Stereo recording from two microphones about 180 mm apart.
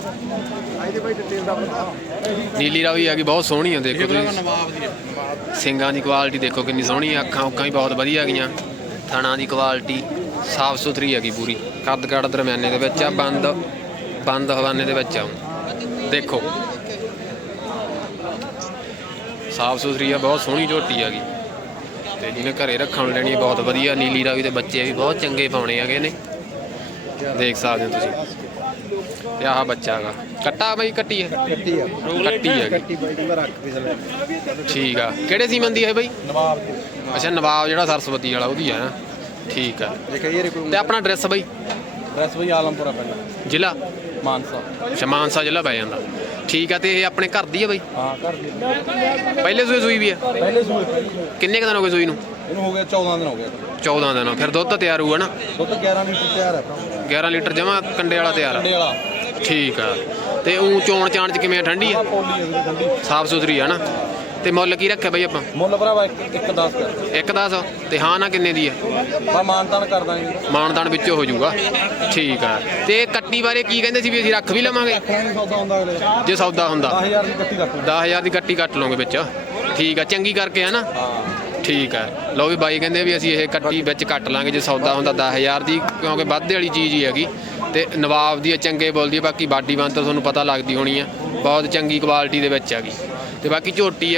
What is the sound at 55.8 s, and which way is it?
A man's voice, 35° left (ahead or behind).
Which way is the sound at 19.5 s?
Centre (ahead or behind).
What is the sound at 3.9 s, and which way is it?
A man's voice, 80° left.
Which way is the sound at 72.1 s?
Centre (ahead or behind).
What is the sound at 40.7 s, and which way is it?
A man's voice, 5° left (ahead or behind).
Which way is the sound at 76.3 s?
5° left (ahead or behind).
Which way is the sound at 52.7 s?
35° left (ahead or behind).